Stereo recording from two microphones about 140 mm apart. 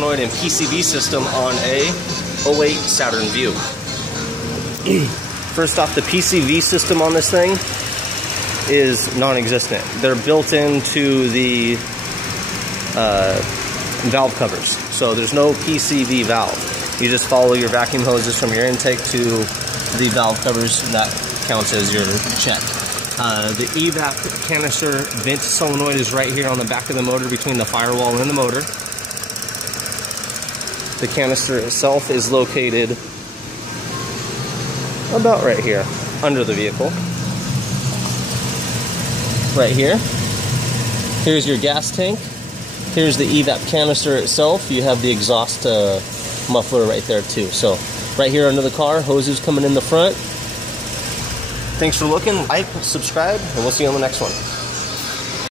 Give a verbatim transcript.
and P C B system on a oh eight Saturn Vue. First off, the P C V system on this thing is non-existent. They're built into the uh, valve covers, so there's no P C V valve. You just follow your vacuum hoses from your intake to the valve covers, and that counts as your check. Uh, the E VAC canister vent solenoid is right here on the back of the motor between the firewall and the motor. The canister itself is located about right here, under the vehicle. Right here. Here's your gas tank. Here's the E VAC canister itself. You have the exhaust uh, muffler right there too. So right here under the car, hoses coming in the front. Thanks for looking. Like, subscribe, and we'll see you on the next one.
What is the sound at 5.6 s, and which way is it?
Speech, 15° right (ahead or behind).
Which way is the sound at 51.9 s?
10° right (ahead or behind).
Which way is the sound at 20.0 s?
35° right (ahead or behind).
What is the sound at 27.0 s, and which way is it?
Speech, 35° right (ahead or behind).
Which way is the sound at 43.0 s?
Centre (ahead or behind).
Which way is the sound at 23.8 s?
25° right (ahead or behind).